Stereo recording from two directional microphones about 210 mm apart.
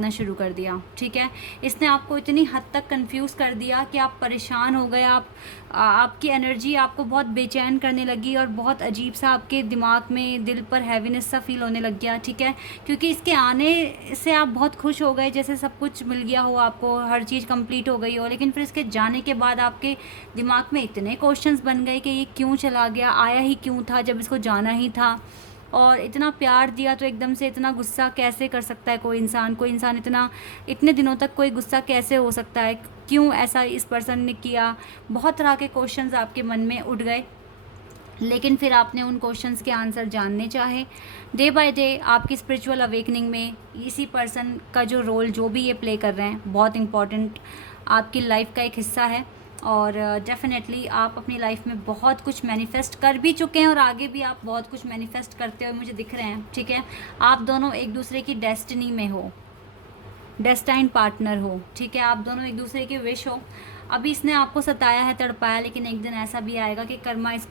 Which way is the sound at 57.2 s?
50° right (ahead or behind).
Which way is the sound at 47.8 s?
50° right (ahead or behind).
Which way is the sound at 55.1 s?
50° right (ahead or behind).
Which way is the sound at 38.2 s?
50° right (ahead or behind).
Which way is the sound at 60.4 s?
50° right (ahead or behind).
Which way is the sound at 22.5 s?
50° right (ahead or behind).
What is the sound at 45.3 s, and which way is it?
A woman's voice, 50° right (ahead or behind).